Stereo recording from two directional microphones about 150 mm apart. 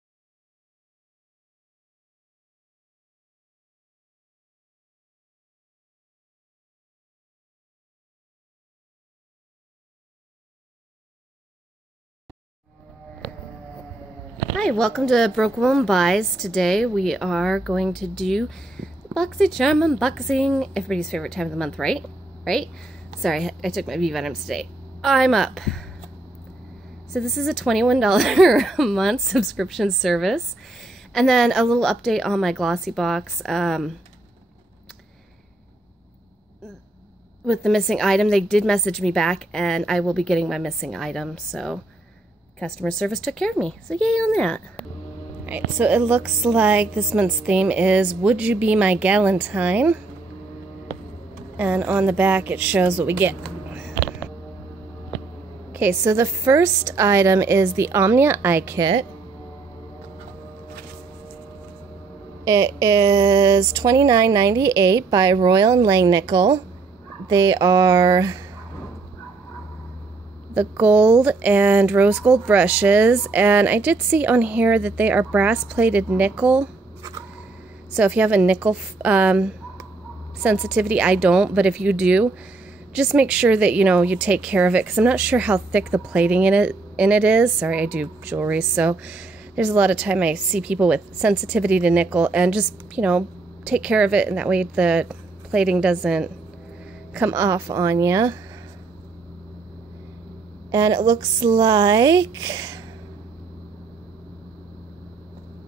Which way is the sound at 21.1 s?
5° left (ahead or behind).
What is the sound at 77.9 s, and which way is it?
Speech, 10° right (ahead or behind).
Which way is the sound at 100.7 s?
25° right (ahead or behind).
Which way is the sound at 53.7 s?
5° right (ahead or behind).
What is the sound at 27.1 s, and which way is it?
A woman's voice, centre (ahead or behind).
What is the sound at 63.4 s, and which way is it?
A woman's voice, 25° right (ahead or behind).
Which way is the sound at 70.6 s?
10° right (ahead or behind).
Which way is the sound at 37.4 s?
Centre (ahead or behind).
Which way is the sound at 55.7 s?
15° right (ahead or behind).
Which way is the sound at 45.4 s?
10° right (ahead or behind).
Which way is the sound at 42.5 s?
5° left (ahead or behind).